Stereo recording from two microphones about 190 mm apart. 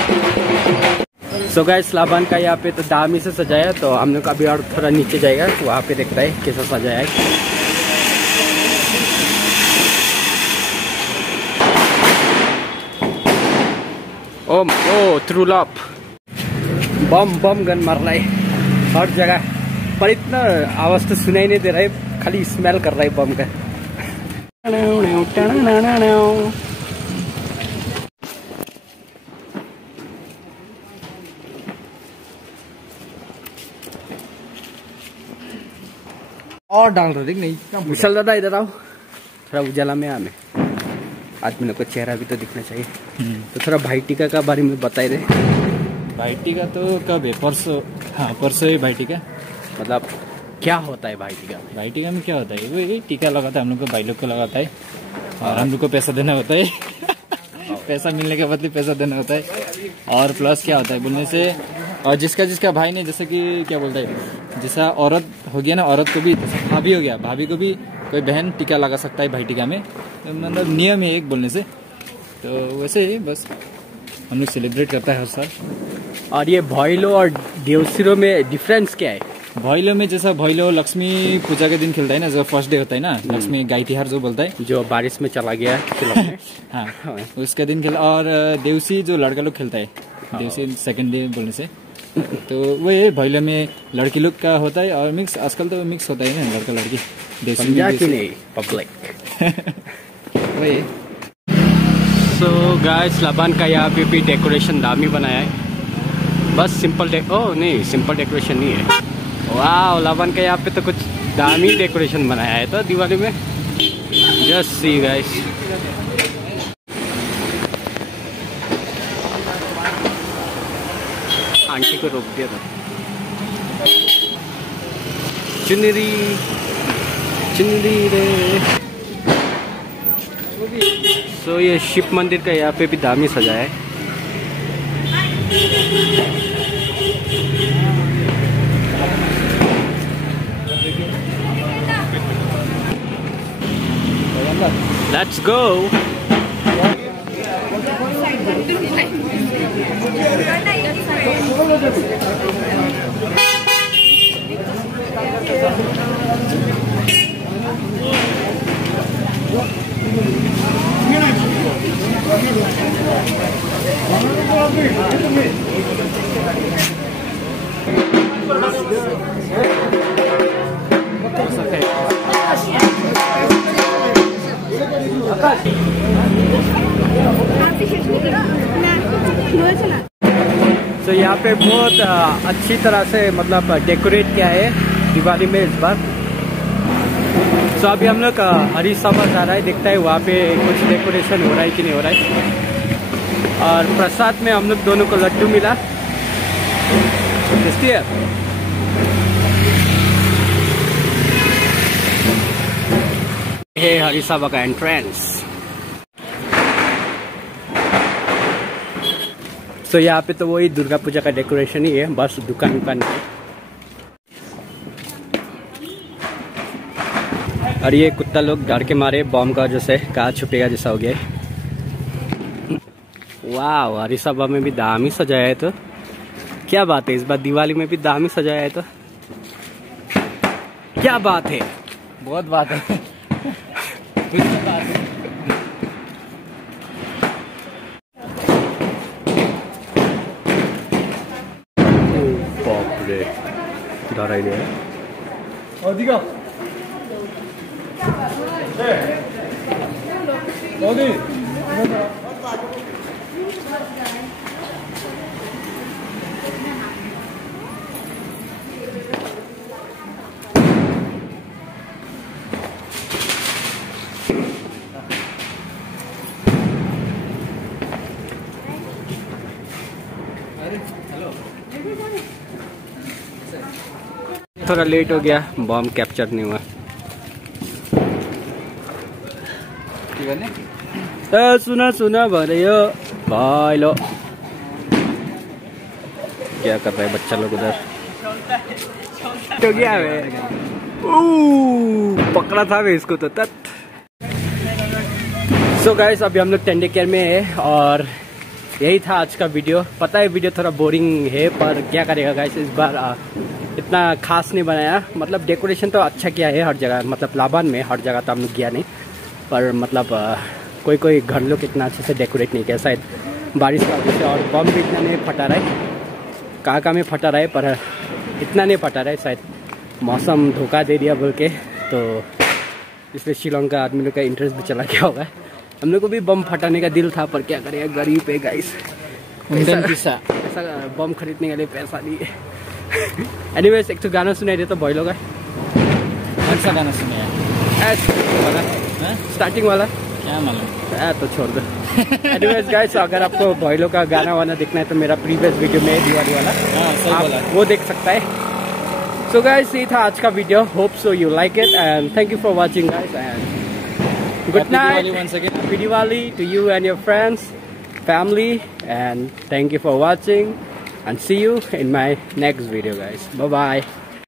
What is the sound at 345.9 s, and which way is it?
Speech, 45° right (ahead or behind).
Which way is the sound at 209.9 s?
10° right (ahead or behind).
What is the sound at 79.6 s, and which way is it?
Speech, 35° right (ahead or behind).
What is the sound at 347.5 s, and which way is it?
Speech, 5° right (ahead or behind).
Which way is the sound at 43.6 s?
5° right (ahead or behind).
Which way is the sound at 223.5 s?
5° right (ahead or behind).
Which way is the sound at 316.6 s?
10° right (ahead or behind).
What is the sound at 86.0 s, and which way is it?
Speech, 35° right (ahead or behind).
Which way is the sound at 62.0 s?
25° right (ahead or behind).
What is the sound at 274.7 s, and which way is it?
Speech, 5° right (ahead or behind).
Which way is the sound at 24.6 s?
5° right (ahead or behind).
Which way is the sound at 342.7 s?
10° right (ahead or behind).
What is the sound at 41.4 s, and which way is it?
Speech, 5° right (ahead or behind).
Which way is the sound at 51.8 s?
35° right (ahead or behind).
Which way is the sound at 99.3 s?
35° right (ahead or behind).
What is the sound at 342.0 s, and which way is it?
Speech, 45° right (ahead or behind).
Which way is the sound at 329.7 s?
Centre (ahead or behind).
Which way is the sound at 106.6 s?
Centre (ahead or behind).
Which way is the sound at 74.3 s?
40° right (ahead or behind).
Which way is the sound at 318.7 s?
5° right (ahead or behind).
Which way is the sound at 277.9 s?
30° right (ahead or behind).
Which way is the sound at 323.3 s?
5° right (ahead or behind).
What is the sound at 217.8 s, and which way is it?
Speech, centre (ahead or behind).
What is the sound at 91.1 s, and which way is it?
Speech, 35° right (ahead or behind).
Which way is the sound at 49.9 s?
5° right (ahead or behind).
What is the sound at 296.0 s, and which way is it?
Speech, 10° right (ahead or behind).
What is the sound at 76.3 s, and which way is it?
Speech, centre (ahead or behind).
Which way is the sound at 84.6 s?
Centre (ahead or behind).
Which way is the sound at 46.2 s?
35° right (ahead or behind).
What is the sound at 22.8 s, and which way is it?
Speech, 10° right (ahead or behind).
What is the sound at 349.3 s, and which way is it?
Speech, 5° right (ahead or behind).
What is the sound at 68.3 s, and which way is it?
Speech, 30° right (ahead or behind).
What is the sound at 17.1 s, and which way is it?
Speech, 10° right (ahead or behind).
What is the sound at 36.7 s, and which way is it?
Speech, 45° right (ahead or behind).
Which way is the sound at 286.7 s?
5° right (ahead or behind).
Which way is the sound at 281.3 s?
10° right (ahead or behind).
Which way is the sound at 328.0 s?
5° left (ahead or behind).